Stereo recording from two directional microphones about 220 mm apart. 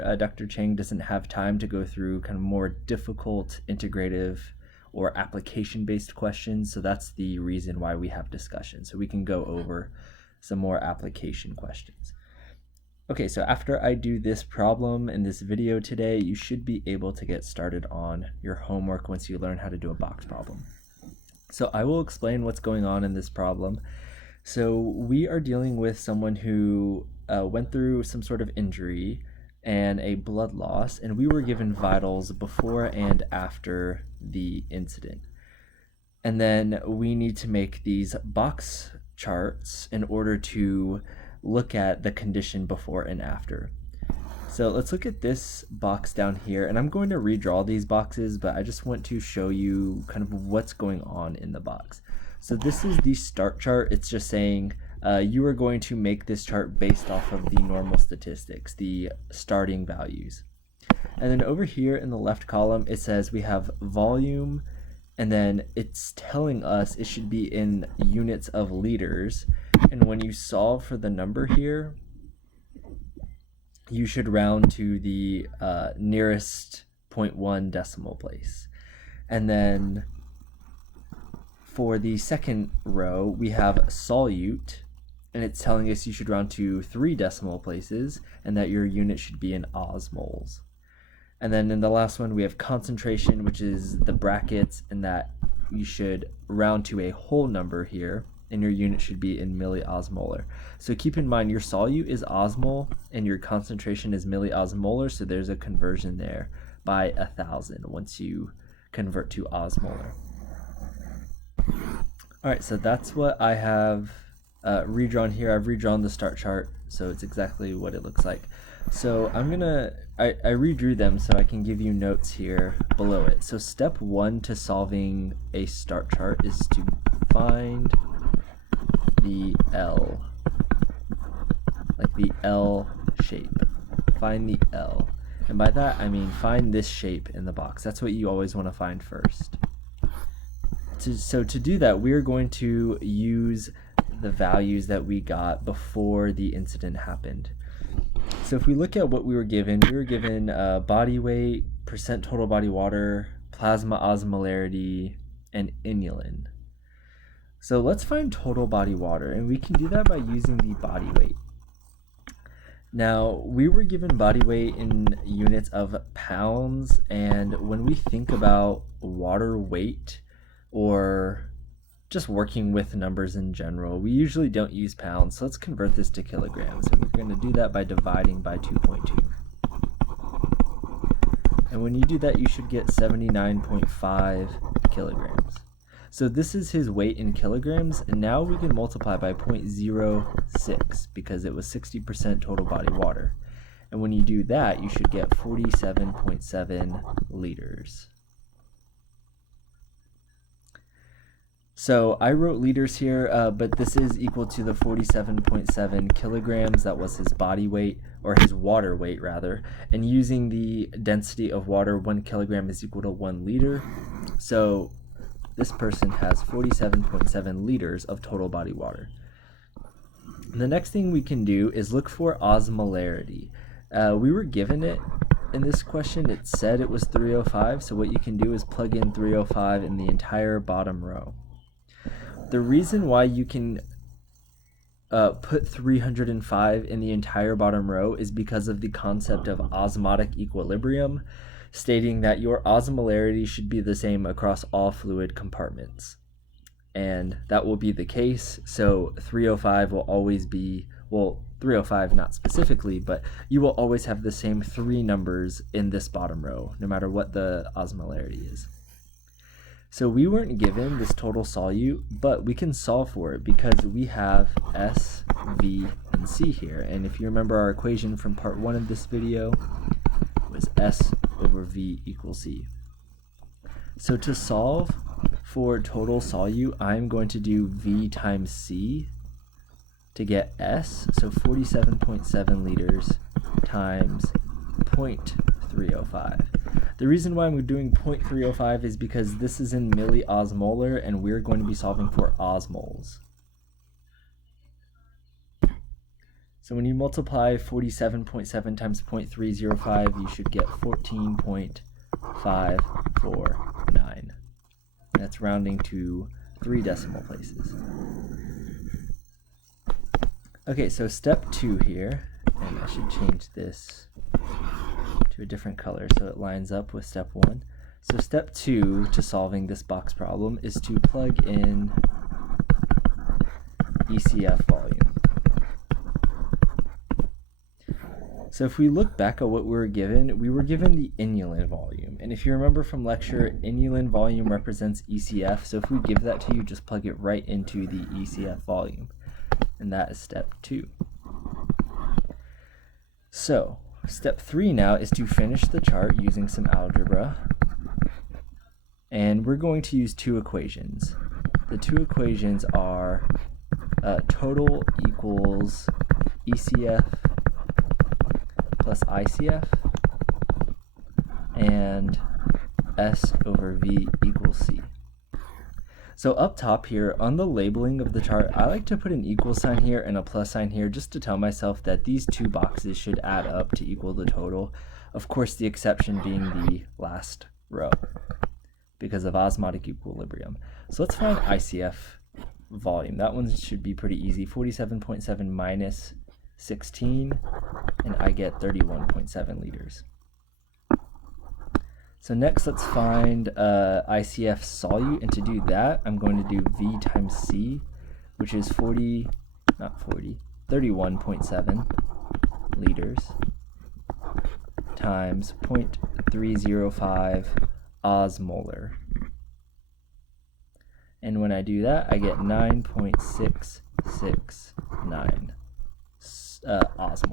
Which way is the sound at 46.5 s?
25° left (ahead or behind).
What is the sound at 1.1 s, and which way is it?
Speech, 45° left (ahead or behind).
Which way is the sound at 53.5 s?
25° left (ahead or behind).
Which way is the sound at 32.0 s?
35° left (ahead or behind).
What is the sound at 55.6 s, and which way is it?
Speech, 45° left (ahead or behind).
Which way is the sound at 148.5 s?
20° left (ahead or behind).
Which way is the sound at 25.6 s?
40° left (ahead or behind).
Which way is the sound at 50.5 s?
35° left (ahead or behind).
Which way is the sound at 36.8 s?
35° left (ahead or behind).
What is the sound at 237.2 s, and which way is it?
Speech, 25° left (ahead or behind).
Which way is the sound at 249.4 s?
50° left (ahead or behind).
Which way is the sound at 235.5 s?
20° left (ahead or behind).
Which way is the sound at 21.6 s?
40° left (ahead or behind).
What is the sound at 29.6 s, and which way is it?
Speech, 35° left (ahead or behind).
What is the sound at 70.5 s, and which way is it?
Speech, 45° left (ahead or behind).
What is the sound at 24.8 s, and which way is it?
Speech, 25° left (ahead or behind).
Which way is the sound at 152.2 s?
50° left (ahead or behind).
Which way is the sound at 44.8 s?
30° left (ahead or behind).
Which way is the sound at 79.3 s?
25° left (ahead or behind).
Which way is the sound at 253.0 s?
35° left (ahead or behind).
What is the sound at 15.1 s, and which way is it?
Speech, 20° left (ahead or behind).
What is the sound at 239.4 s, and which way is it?
Speech, 50° left (ahead or behind).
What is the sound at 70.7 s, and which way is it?
Speech, 30° left (ahead or behind).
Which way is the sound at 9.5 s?
35° left (ahead or behind).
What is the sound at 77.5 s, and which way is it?
Speech, 20° left (ahead or behind).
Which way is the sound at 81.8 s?
30° left (ahead or behind).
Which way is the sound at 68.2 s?
30° left (ahead or behind).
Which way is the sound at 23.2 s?
40° left (ahead or behind).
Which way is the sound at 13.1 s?
40° left (ahead or behind).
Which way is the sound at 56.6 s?
25° left (ahead or behind).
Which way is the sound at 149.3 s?
25° left (ahead or behind).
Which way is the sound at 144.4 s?
20° left (ahead or behind).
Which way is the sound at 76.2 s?
25° left (ahead or behind).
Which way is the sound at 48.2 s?
25° left (ahead or behind).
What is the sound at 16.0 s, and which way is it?
Speech, 50° left (ahead or behind).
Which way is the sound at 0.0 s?
50° left (ahead or behind).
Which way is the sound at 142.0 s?
30° left (ahead or behind).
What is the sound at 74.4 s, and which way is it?
Speech, 35° left (ahead or behind).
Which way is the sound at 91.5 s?
40° left (ahead or behind).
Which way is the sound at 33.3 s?
30° left (ahead or behind).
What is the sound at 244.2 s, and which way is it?
Speech, 40° left (ahead or behind).